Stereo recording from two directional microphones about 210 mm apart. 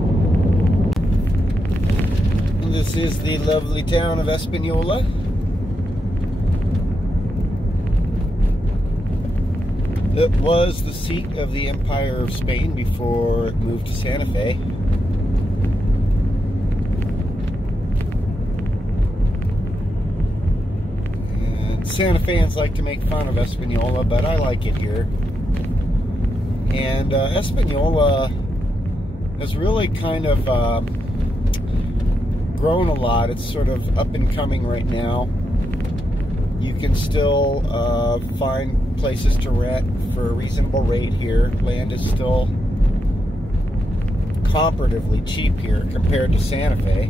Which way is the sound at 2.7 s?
20° left (ahead or behind).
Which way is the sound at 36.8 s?
25° left (ahead or behind).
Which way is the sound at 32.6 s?
25° left (ahead or behind).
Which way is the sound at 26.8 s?
25° left (ahead or behind).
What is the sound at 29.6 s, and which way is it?
Speech, 25° left (ahead or behind).